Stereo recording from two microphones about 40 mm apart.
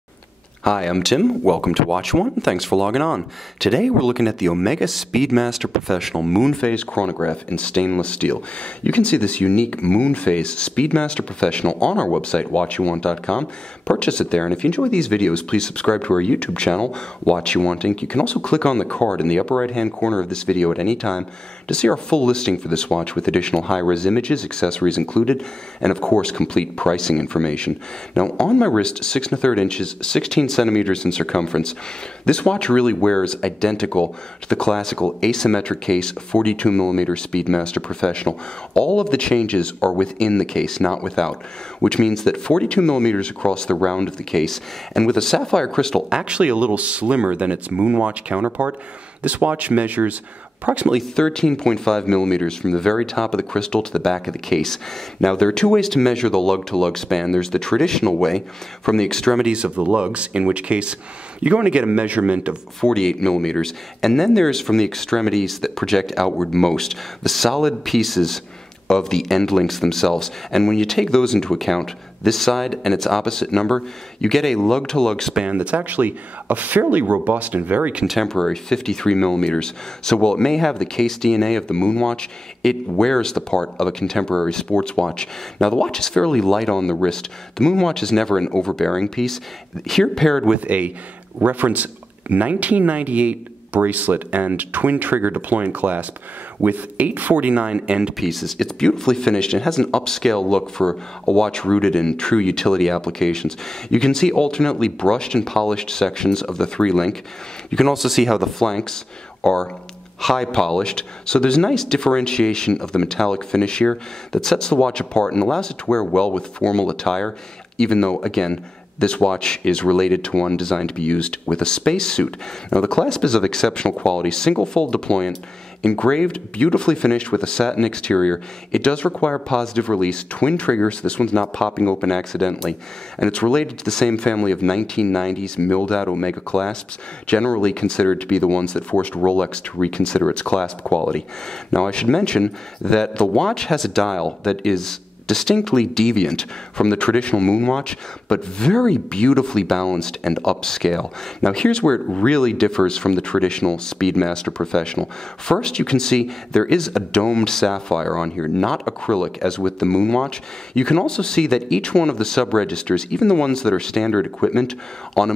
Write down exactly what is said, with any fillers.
Hi, I'm Tim. Welcome to Watch One, and thanks for logging on. Today we're looking at the Omega Speedmaster Professional Moonphase Chronograph in stainless steel. You can see this unique Moonphase Speedmaster Professional on our website, watch you want dot com. Purchase it there, and if you enjoy these videos, please subscribe to our YouTube channel, Watch You Want Incorporated. You can also click on the card in the upper right-hand corner of this video at any time to see our full listing for this watch with additional high-res images, accessories included, and of course, complete pricing information. Now, on my wrist, six and a third inches, sixteen centimeters in circumference, this watch really wears identical to the classical asymmetric case forty-two millimeter Speedmaster Professional. All of the changes are within the case, not without, which means that forty-two millimeters across the round of the case, and with a sapphire crystal actually a little slimmer than its Moonwatch counterpart, this watch measures approximately thirteen point five millimeters from the very top of the crystal to the back of the case. Now, there are two ways to measure the lug-to-lug span. There's the traditional way, from the extremities of the lugs, in which case you're going to get a measurement of forty-eight millimeters, and then there's from the extremities that project outward most, the solid pieces of the end links themselves. And when you take those into account, this side and its opposite number, you get a lug-to-lug span that's actually a fairly robust and very contemporary fifty-three millimeters. So while it may have the case D N A of the Moonwatch, it wears the part of a contemporary sports watch. Now, the watch is fairly light on the wrist. The Moonwatch is never an overbearing piece. Here, paired with a reference nineteen ninety-eight bracelet and twin trigger deploying clasp with eight forty-nine end pieces. It's beautifully finished and has an upscale look for a watch rooted in true utility applications. You can see alternately brushed and polished sections of the three link. You can also see how the flanks are high polished, so there's nice differentiation of the metallic finish here that sets the watch apart and allows it to wear well with formal attire, even though, again, this watch is related to one designed to be used with a spacesuit. Now, the clasp is of exceptional quality, single-fold deployant, engraved, beautifully finished with a satin exterior. It does require positive release, twin triggers, so this one's not popping open accidentally, and it's related to the same family of nineteen nineties milled out Omega clasps, generally considered to be the ones that forced Rolex to reconsider its clasp quality. Now, I should mention that the watch has a dial that is distinctly deviant from the traditional Moonwatch, but very beautifully balanced and upscale. Now, here's where it really differs from the traditional Speedmaster Professional. First, you can see there is a domed sapphire on here, not acrylic as with the Moonwatch. You can also see that each one of the sub-registers, even the ones that are standard equipment on a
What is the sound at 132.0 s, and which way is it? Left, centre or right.
Speech, centre.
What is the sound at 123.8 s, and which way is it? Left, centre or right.
Speech, left.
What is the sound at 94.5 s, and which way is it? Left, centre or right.
Speech, right.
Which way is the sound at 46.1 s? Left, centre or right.
Right.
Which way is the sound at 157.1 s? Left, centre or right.
Left.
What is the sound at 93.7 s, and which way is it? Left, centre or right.
Speech, right.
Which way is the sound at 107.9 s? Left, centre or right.
Centre.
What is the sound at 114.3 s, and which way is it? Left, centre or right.
Speech, centre.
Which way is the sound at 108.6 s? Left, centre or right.
Centre.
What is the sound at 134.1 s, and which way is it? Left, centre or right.
Speech, left.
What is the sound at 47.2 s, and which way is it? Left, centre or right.
Speech, right.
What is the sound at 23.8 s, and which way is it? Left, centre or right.
Speech, left.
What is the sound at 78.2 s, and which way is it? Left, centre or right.
Speech, centre.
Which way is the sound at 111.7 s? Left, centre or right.
Centre.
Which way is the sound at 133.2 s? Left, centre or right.
Left.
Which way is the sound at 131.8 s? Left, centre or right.
Left.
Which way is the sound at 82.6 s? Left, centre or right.
Centre.